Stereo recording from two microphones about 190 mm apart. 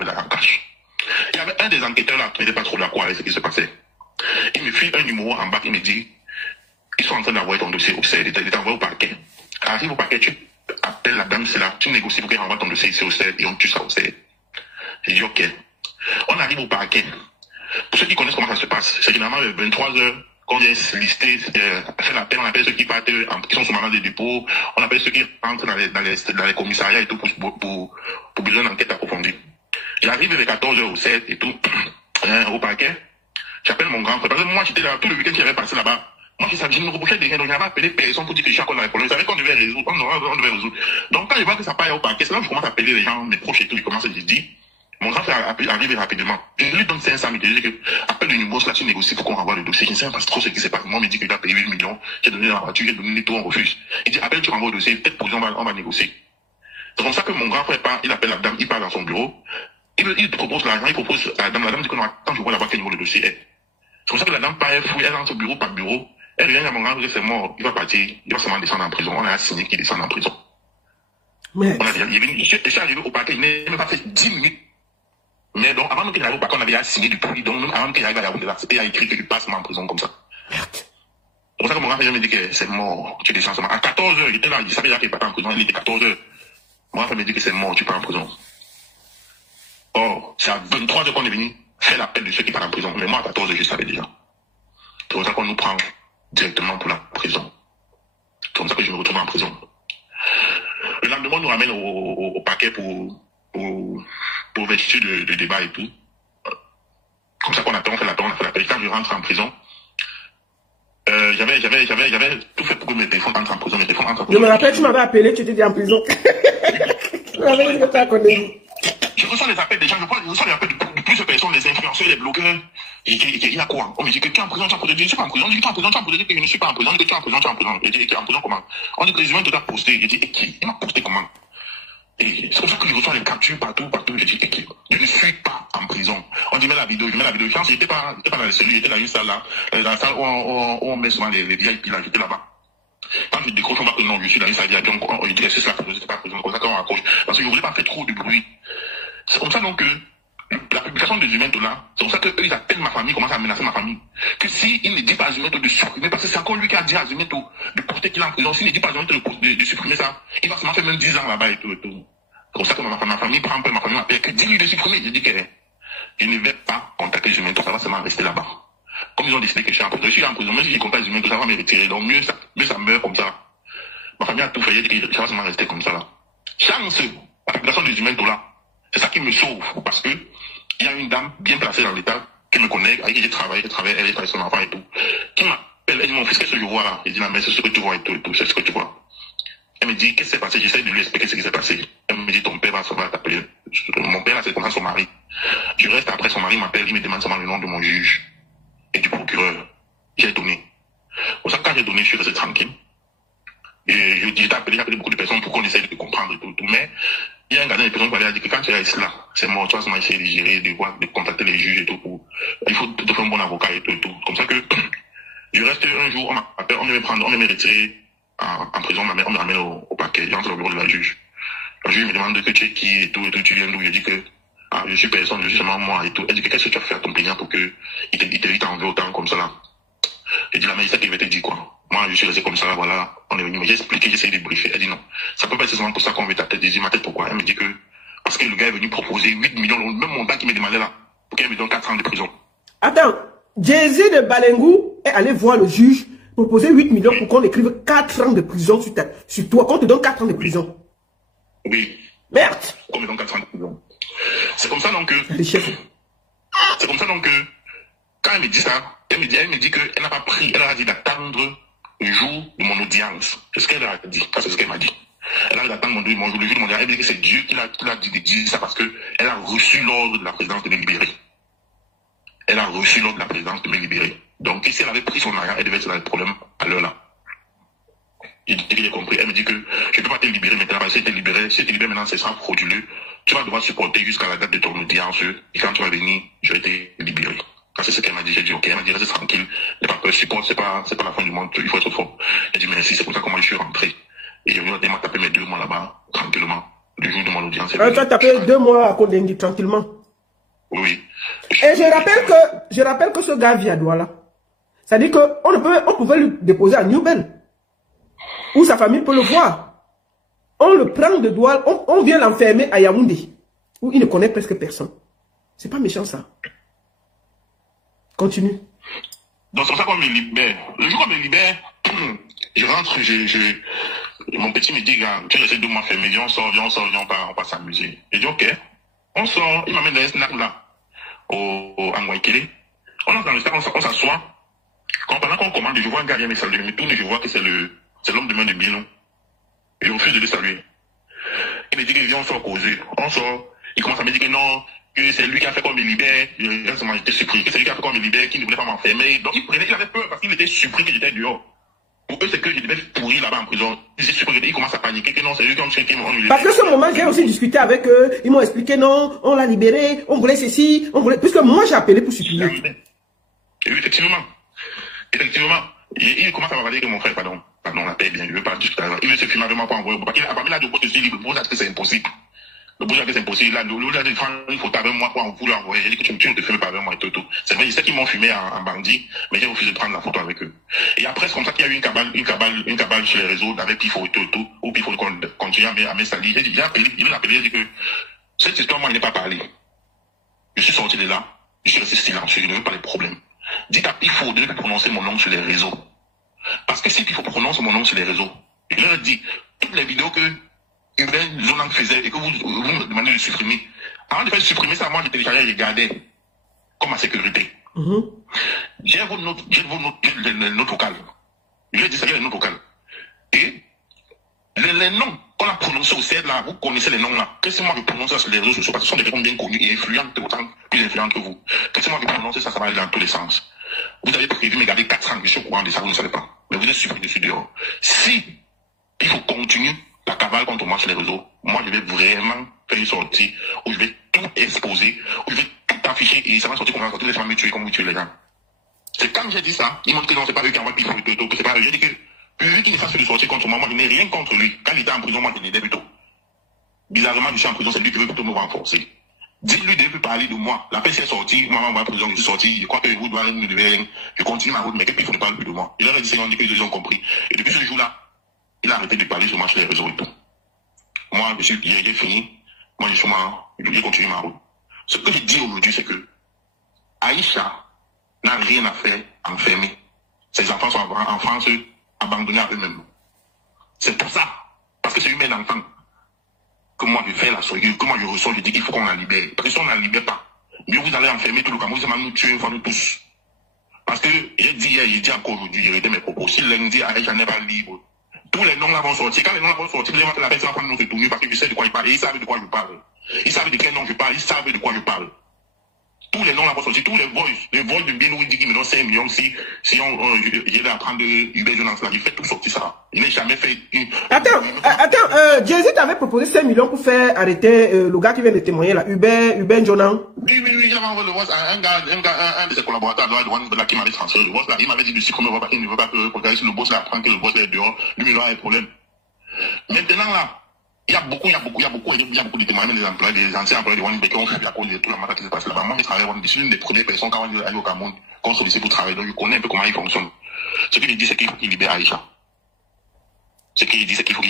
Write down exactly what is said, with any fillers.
là en cache. Il y avait un des enquêteurs là qui n'était pas trop d'accord avec ce qui se passait. Il me fit un numéro en bas, il me dit, ils sont en train d'envoyer ton dossier au C R D, il est envoyé au parquet. Quand arrive au parquet, tu appelles la dame, c'est là, tu négocies pour qu'elle envoie ton dossier ici au C R D et on tue ça au C R D. J'ai dit, ok. On arrive au parquet. Pour ceux qui connaissent comment ça se passe, c'est généralement vingt-trois heures qu'on vient se lister, euh, faire l'appel, on appelle ceux qui partent, qui sont sous mandat de dépôt, on appelle ceux qui rentrent dans les, dans les, dans les commissariats et tout pour, pour, pour, pour besoin d'enquête approfondie. J'arrive vers quatorze heures au sept et tout, hein, au parquet. J'appelle mon grand frère. Parce que moi, j'étais là, tout le week-end, j'avais passé là-bas. Moi, je savais, je me reprochais des rien, donc j'avais appelé personne pour dire que je suis encore dans les problèmes. Je savais qu'on devait résoudre, on devait, on devait résoudre. Donc, quand je vois que ça part au parquet, c'est là que je commence à appeler les gens, mes proches et tout, je commence à dire, mon grand frère arrive rapidement. Je lui donne cinq cent mille, je dis que, appelle le numéro, là, tu négocies pour qu'on renvoie le dossier. Je ne sais pas trop ce qui s'est passé. Moi, on me dit qu'il doit payer huit millions. J'ai donné la voiture, j'ai donné tout, on refuse. Il dit, appelle, tu renvoies le dossier, peut-être pour on va, on va négocier. C'est comme ça que mon grand frère part, il appelle la dame, il part dans son bureau. Il, il propose l'argent, il propose à la dame, la dame dit que non, attends, je vois là-bas quel niveau le dossier est. C'est comme ça que la dame part, elle fouille, elle entre bureau par bureau. Elle revient à mon grand frère, c'est mort, il va partir, il va seulement descendre en prison. On a signé qu'il descende en prison. Mais. On a déjà, je suis arrivé au parquet, il n'a même pas fait dix minutes. Mais donc, avant qu'il arrive au parquet, on avait signé du prix. Donc, même avant qu'il arrive à la route de la C P, il a écrit qu'il passe en prison comme ça. Merde. C'est pour ça que mon grand frère me dit que c'est mort, tu descends seulement. À quatorze heures, il était là, il savait déjà qu'il partait en prison, il était quatorze heures. Mon grand frère me dit que c'est mort, tu pars en prison. Or, c'est à vingt-trois heures qu'on est venu faire l'appel de ceux qui partent en prison. Mais moi, à quatorze heures, je savais déjà. C'est pour ça qu'on nous prend directement pour la prison. C'est comme ça que je me retrouve en prison. Le lendemain, on nous ramène au, au, au paquet pour, pour, pour vérifier le, le débat et tout. Comme ça qu'on appelle, on fait l'appel, on a fait l'appel. Quand je rentre en prison, euh, j'avais, j'avais, j'avais, j'avais tout fait pour que mes téléphones entrent en prison. Mes téléphones entrent en prison. Je me rappelle, tu m'avais appelé, tu étais dit en prison. Tu m'avais dit que tu as connu. Je reçois les appels des gens, je reçois les appels de, de plusieurs personnes, les influenceurs, les blogueurs. Et il y a quoi? On me dit que tu es en prison, tu es en prison. Je dis, je suis pas en prison. Je dis que tu es en prison, tu es en prison. Je dis que je ne suis pas en prison. Je dis que tu es en prison, tu es en prison. Je dis que tu es en prison comment? On dit que les humains te l'ont posté. Je dis, et qui? Il m'a posté comment? Et c'est pour ça que je reçois les captures partout, partout. Je dis, et qui? Je ne suis pas en prison. On dit, mets la vidéo, je mets la vidéo. Je n'étais pas, pas dans les cellules, j'étais dans une salle là, dans la salle où on, où on met souvent les, les V I P là, j'étais là-bas. Quand je décroche, on voit que non, je suis dans une salle V I P, on dit, c'est ça, je n'étais pas en prison. C'est comme ça qu'on raccroche. Parce que je ne voulais pas faire trop de bruit. C'est comme ça donc que la publication des humains là, c'est comme ça qu'eux ils appellent ma famille, commencent à menacer ma famille. Que s'ils ne disent pas à Zumeto de supprimer, parce que c'est encore lui qui a dit à Zumeto de poster qu'il est en prison, s'il ne dit pas à Zumeto de, de, de supprimer ça, il va seulement faire même dix ans là-bas et tout et tout. C'est comme ça que ma, ma famille prend un peu, ma famille m'appelle, que dis-lui de supprimer. Je dis que je ne vais pas contacter Zumeto, ça va seulement rester là-bas. Comme ils ont décidé que je suis en prison, je suis en prison, même si je contacte Zumeto, ça va me retirer. Donc mieux ça, mieux ça meurt comme ça. Ma famille a tout fait, que ça va seulement rester comme ça là. Chance, la publication des Zumeto là. C'est ça qui me sauve, parce que il y a une dame bien placée dans l'État, qui me connaît, avec qui j'ai travaillé, qui travaille, elle travaille son enfant et tout, qui m'appelle, elle dit, mon fils, qu'est-ce que je vois là? Il dit, non, mais c'est ce que tu vois et tout, et tout, c'est ce que tu vois. Elle me dit, qu'est-ce qui s'est passé? J'essaie de lui expliquer ce qui s'est passé. Elle me dit, ton père va, va t'appeler. Mon père, là, c'est comme ça son mari. Je reste après, son mari m'appelle, il me demande seulement le nom de mon juge et du procureur. J'ai donné. Pour ça, quand j'ai donné, je suis resté tranquille. Et je dis, j'ai appelé, j'ai appelé beaucoup de personnes pour qu'on essaye de comprendre et tout, tout, mais il y a un gardien de prison qui m'a dit que quand tu restes là, c'est mort, tu vas seulement essayer de gérer, de voir, de contacter les juges et tout. Pour... Il faut te faire un bon avocat et tout, et tout. Comme ça que je reste un jour, on m'appelle, on me prendre, on me retirer en, en prison, on me ramène au, au parquet, j'entre au bureau de la juge. La juge me demande que tu es qui et tout, et tout, tu viens d'où? Je dis que ah, je suis personne, je suis seulement moi et tout. Elle dit que qu'est-ce que tu as fait à ton plaignant pour qu'il t'évite à enlever autant comme ça là? Je dis la mais il sait qu'il va te dire quoi? Moi, je suis resté comme ça, là, voilà, on est venu, mais j'ai expliqué, j'ai essayé de briefer. Elle dit non, ça peut pas être seulement pour ça qu'on veut ta tête. J'ai dit ma tête, pourquoi? Elle me dit que, parce que le gars est venu proposer huit millions, le même montant qu'il me demandait là, pour qu'il me donne quatre ans de prison. Attends, Jay-Z de Balengou est allé voir le juge, proposer huit millions pour qu'on écrive quatre ans de prison sur, ta, sur toi, qu'on te donne quatre ans de prison. Oui. Merde. Qu'on me donne quatre ans de prison. C'est comme ça donc que, c'est comme ça donc que, quand elle me dit ça, elle me dit, elle me dit qu'elle n'a pas pris, elle a dit d'attendre le jour de mon audience. C'est ce qu'elle a dit. C'est ce qu'elle m'a dit. Elle a dit d'attendre mon, mon, le jour de mon audience. Elle me dit que c'est Dieu qui l'a, qui l'a dit de dire ça parce qu'elle a reçu l'ordre de la présidence de me libérer. Elle a reçu l'ordre de la présidence de me libérer. Donc, si elle avait pris son argent, elle devait être dans le problème à l'heure là. Il a compris. Elle me dit que je ne peux pas te libérer maintenant. Parce que si tu es libéré, si tu es libéré maintenant, ce sera frauduleux. Tu vas devoir supporter jusqu'à la date de ton audience. Et quand tu vas venir, je vais te libérer. Quand c'est ce qu'elle m'a dit, j'ai dit ok. Elle m'a dit reste tranquille. N'aie pas peur, support, c'est pas, c'est pas la fin du monde. Il faut être fort. Elle dit merci. C'est pour ça que moi je suis rentré. Et il m'a tapé mes deux mois là-bas, tranquillement. Le jour de mon audience. Elle t'a tapé deux mois à Kondengui, tranquillement. Oui. Et je rappelle que, je rappelle que ce gars vit à Douala. C'est-à-dire qu'on ne peut, on pouvait lui déposer à Newbel. Où sa famille peut le voir. On le prend de Douala, on, on vient l'enfermer à Yaoundé. Où il ne connaît presque personne. C'est pas méchant ça. Continue. Donc c'est pour ça qu'on me libère. Le jour qu'on me libère, je rentre, je, je, mon petit me dit, gars, tu restes deux mois fermé, on sort, viens, on sort, viens, on va, on va s'amuser. Je dis ok. On sort, il m'amène dans un snack là, au, au Angwaikele. On entre dans le snack, on s'assoit. Pendant qu'on commande, je vois un gars vient me saluer, je me tourne et je vois que c'est le, c'est l'homme de main de Binon. Et je refuse de le saluer. Il me dit que viens, on sort causer. On sort, il commence à me dire que non, que c'est lui qui a fait qu'on me libère. Récemment, j'étais surpris. Que c'est lui qui a fait qu'on me libère, qui ne voulait pas m'enfermer. Donc il prenait, il avait peur parce qu'il était surpris que j'étais dehors. Pour eux, c'est que je devais pourrir là-bas en prison. Ils commencent à paniquer que non, c'est lui qui a fait qu'on me libère. Parce que ce moment, j'ai aussi discuté avec eux. Ils m'ont expliqué non, on l'a libéré, on voulait ceci, on voulait. Puisque moi, j'ai appelé pour supplier. Oui, effectivement. Effectivement. Il, il commence à m'avoir dit que mon frère, pardon, pardon, la paix bien, il veut pas discuter avec moi. Il veut se filmer avec moi pour envoyer. Parce qu'il a pas mis là de côté, je dis, le bouge que c'est impossible. Le bouge que c'est impossible. Là, le là de prendre une photo avec moi pour vous l'envoyer. J'ai dit que tu, tu ne te filmes pas avec moi et tout, tout. C'est vrai, je sais qu'ils m'ont filmé en, en bandit, mais j'ai refusé de prendre la photo avec eux. Et après, c'est comme ça qu'il y a eu une cabale, une cabale, une cabale sur les réseaux avec Pifo et tout, tout, ou Pifo continue à me, à me salir. J'ai dit, j'ai appelé, il m'a appelé, j'ai dit que cette histoire, moi, il n'est pas parlé. Je suis sorti de là, je suis resté silencieux, je ne veux pas les problèmes. Dites à Pifo de ne pas prononcer mon nom sur les réseaux. Parce que si Pifo prononce mon nom sur les réseaux, je leur dis, toutes les vidéos que Hubert Zonang faisait et que vous, vous me demandez de supprimer, avant de faire supprimer ça, moi je téléchargeais et je gardais comme ma sécurité. Mm-hmm. J'ai vos notes, j'ai vos notes, les, les notes vocales. Je leur dis ça, il y a les notes vocales. Et les, les noms qu'on a prononcés au C E D là, vous connaissez les noms là. Que c'est moi qui prononce ça sur les réseaux sociaux parce que ce sont des personnes bien connues et influentes, autant plus influentes que vous. Que c'est moi qui prononce ça, ça va aller dans tous les sens. Vous avez prévu me garder quatre ans, je suis au courant de ça, vous ne savez pas. Mais vous êtes surpris dessus dehors. Si il faut continuer la cavale contre moi sur les réseaux, moi je vais vraiment faire une sortie où je vais tout exposer, où je vais tout afficher et ça va sortir comme ça, sortir les femmes me tuer comme vous tuez les gens. C'est quand j'ai dit ça, ils m'ont dit que non, c'est pas eux qui envoient Pifo, que c'est pas eux. J'ai dit que vu qu'il ne fasse que de sortir contre moi, moi je n'ai rien contre lui. Quand il était en prison, moi je l'aidais plutôt. Bizarrement, je suis en prison, c'est lui qui veut plutôt me renforcer. Dites-lui de ne plus parler de moi. La paix s'est sortie, moi, moi, en prison, je suis sorti. Je crois que vous devez me lever. Je continue ma route, mais qu'il ne parle plus de moi. Il leur a dit, c'est on dit que ils ont compris. Et depuis ce jour-là, il a arrêté de parler sur moi sur les réseaux et tout. Moi, je suis, j'ai fini. Moi, je suis moi, je continue ma route. Ce que je dis aujourd'hui, c'est que Aïcha n'a rien à faire enfermée. Ses enfants sont en France abandonnés à eux-mêmes. C'est pour ça, parce que c'est une mère d'enfant, que moi je fais la soyeuse, que moi je ressors, je dis qu'il faut qu'on la libère. Parce que si on ne la libère pas, mieux vous allez enfermer tout le Cameroun, ça va nous tuer une fois nous tous. Parce que j'ai dit hier, j'ai dit encore aujourd'hui, j'ai arrêté mes propos. Si lundi, Aïcha n'est pas libre, tous les noms là vont sortir. Quand les noms là vont sortir, les gens de la personne vont se tourner parce que je sais de quoi ils parlent. Et ils savent de quoi je parle. Ils savent de quel nom je parle, ils savent de quoi je parle. Tous les noms là vont sortir, tous les voices, les voices de bien où il dit qu'il me donne cinq millions, si, si on, euh, j'ai d'apprendre Hubert Zonang là, il fait tout sortir ça. Il n'a jamais fait une... Attends, attends, euh, Jésus t'avait proposé cinq millions pour faire arrêter, euh, le gars qui vient de témoigner là, Hubert, Hubert Zonang. Oui, oui, oui, il avait envoyé le voice à un gars, un gars, un, un de ses collaborateurs, de là, qui m'avait transféré le voice là, il m'avait dit de supprimer le voice parce qu'il ne veut pas que, regarder si le boss là apprend que le boss est dehors, lui, il aura un problème. Maintenant là, il y a beaucoup, il y a beaucoup, il y a beaucoup, il y a beaucoup de témoignages des employés, des anciens employés de One qui ont fait la cause de tout le matin qui se passe là-bas. Moi, je travaille à One, je suis une des premières personnes quand on est au Cameroun, qu'on sollicite pour travailler, donc je connais un peu comment il fonctionne. Ce qu'il dit, c'est qu'il faut qu'il libère Aïcha. Ce qu'il dit, c'est qu'il faut qu'il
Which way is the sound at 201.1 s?
10° right (ahead or behind).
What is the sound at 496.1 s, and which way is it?
Speech, 15° right (ahead or behind).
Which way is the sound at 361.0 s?
Centre (ahead or behind).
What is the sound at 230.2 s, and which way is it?
Speech, 10° right (ahead or behind).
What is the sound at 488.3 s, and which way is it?
Speech, 15° right (ahead or behind).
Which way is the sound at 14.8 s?
5° right (ahead or behind).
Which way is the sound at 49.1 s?
5° right (ahead or behind).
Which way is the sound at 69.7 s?
10° right (ahead or behind).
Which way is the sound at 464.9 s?
15° right (ahead or behind).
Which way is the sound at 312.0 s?
10° right (ahead or behind).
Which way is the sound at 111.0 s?
10° right (ahead or behind).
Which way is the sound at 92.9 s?
10° right (ahead or behind).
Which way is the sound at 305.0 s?
10° left (ahead or behind).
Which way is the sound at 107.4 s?
5° right (ahead or behind).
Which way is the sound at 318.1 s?
Centre (ahead or behind).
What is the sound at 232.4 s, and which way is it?
Speech, 5° right (ahead or behind).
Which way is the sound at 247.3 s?
5° left (ahead or behind).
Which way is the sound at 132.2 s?
10° right (ahead or behind).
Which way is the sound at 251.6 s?
10° right (ahead or behind).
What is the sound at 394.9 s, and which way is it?
Speech, 10° right (ahead or behind).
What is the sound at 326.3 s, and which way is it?
A man's voice, 5° right (ahead or behind).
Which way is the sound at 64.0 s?
10° right (ahead or behind).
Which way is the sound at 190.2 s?
10° right (ahead or behind).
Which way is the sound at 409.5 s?
10° right (ahead or behind).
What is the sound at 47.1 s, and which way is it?
Speech, 5° right (ahead or behind).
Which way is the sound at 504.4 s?
20° right (ahead or behind).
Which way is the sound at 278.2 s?
10° right (ahead or behind).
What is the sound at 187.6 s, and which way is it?
Beatboxing, 5° right (ahead or behind).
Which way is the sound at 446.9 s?
15° right (ahead or behind).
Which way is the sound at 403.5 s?
10° right (ahead or behind).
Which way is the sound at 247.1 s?
10° right (ahead or behind).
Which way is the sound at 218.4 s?
5° right (ahead or behind).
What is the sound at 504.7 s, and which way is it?
Speech, centre (ahead or behind).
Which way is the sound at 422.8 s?
15° right (ahead or behind).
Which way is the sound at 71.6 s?
5° right (ahead or behind).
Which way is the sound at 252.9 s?
15° right (ahead or behind).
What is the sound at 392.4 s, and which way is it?
Speech, 10° right (ahead or behind).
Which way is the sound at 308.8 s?
Centre (ahead or behind).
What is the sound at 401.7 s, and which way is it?
Beatboxing, 15° right (ahead or behind).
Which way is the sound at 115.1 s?
10° right (ahead or behind).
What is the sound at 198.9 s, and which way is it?
A man's voice, 5° right (ahead or behind).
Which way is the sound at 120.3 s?
Centre (ahead or behind).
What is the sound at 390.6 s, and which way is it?
Speech, 15° right (ahead or behind).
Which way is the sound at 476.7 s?
10° right (ahead or behind).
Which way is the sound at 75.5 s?
10° right (ahead or behind).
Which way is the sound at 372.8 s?
5° right (ahead or behind).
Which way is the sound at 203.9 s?
10° right (ahead or behind).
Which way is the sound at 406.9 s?
5° right (ahead or behind).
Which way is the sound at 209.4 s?
5° right (ahead or behind).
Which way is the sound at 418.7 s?
15° right (ahead or behind).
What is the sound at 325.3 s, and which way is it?
Radio, centre (ahead or behind).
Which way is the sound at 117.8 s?
Centre (ahead or behind).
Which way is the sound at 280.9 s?
10° right (ahead or behind).